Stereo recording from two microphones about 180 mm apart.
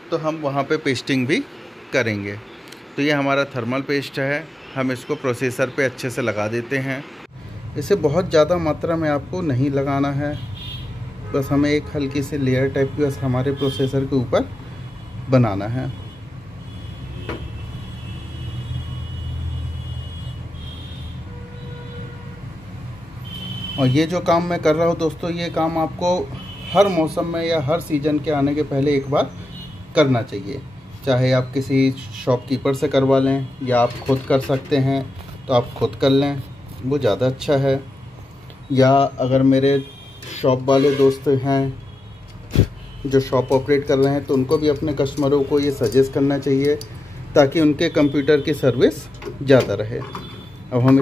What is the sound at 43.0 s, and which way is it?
Speech, 20° left (ahead or behind).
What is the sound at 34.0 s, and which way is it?
Speech, 5° left (ahead or behind).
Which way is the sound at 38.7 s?
25° left (ahead or behind).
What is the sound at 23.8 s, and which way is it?
A man's voice, centre (ahead or behind).